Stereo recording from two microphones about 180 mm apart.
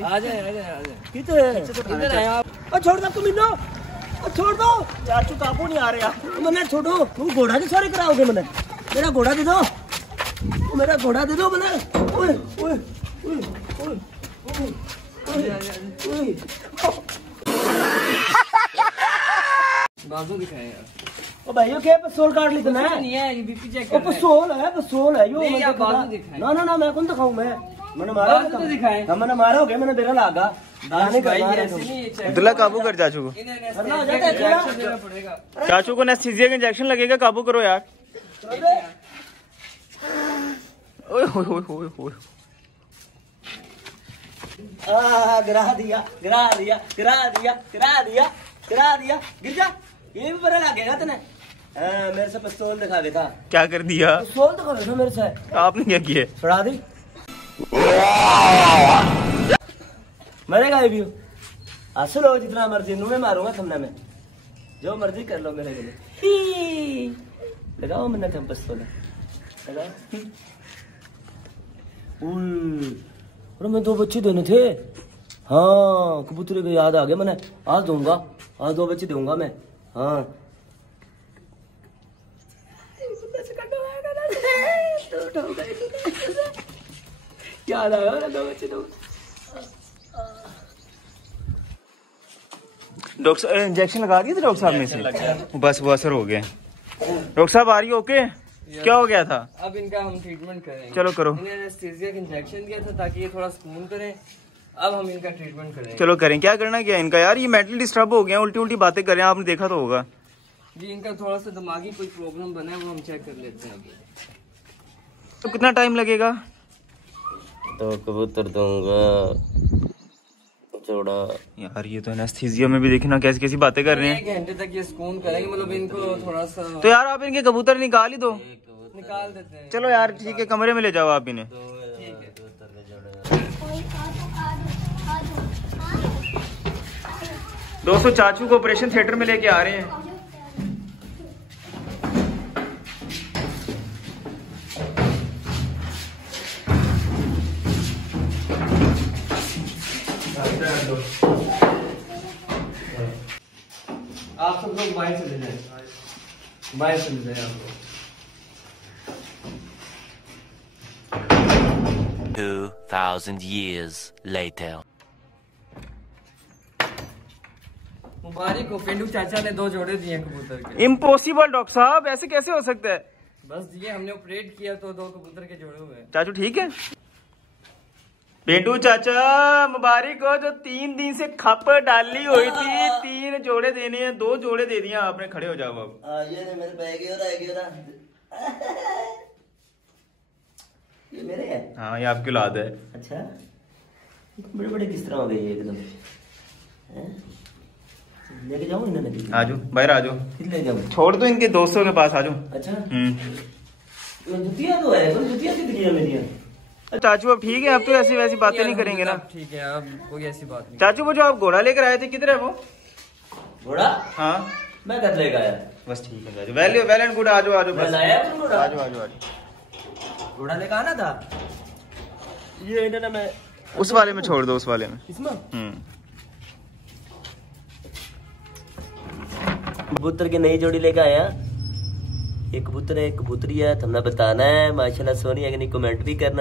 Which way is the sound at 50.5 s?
70° right (ahead or behind).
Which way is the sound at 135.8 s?
Centre (ahead or behind).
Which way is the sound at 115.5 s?
5° right (ahead or behind).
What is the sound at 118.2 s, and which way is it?
A man's voice, 10° right (ahead or behind).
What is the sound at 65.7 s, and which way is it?
Speech, 10° right (ahead or behind).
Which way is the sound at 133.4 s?
Centre (ahead or behind).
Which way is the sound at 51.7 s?
60° right (ahead or behind).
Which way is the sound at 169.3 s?
5° right (ahead or behind).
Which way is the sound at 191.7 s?
5° right (ahead or behind).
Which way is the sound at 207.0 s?
5° right (ahead or behind).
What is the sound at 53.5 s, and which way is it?
A man's voice, 5° right (ahead or behind).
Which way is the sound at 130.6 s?
10° right (ahead or behind).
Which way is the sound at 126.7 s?
5° right (ahead or behind).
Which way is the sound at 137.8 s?
10° right (ahead or behind).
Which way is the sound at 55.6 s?
10° right (ahead or behind).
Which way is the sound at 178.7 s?
5° right (ahead or behind).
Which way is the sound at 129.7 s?
20° right (ahead or behind).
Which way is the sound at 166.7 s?
10° right (ahead or behind).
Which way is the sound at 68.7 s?
30° right (ahead or behind).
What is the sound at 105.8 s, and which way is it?
Speech, 10° right (ahead or behind).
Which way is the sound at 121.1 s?
5° right (ahead or behind).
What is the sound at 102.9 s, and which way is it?
A man's voice, 5° right (ahead or behind).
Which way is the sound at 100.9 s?
10° right (ahead or behind).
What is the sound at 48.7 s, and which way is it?
Speech, 65° right (ahead or behind).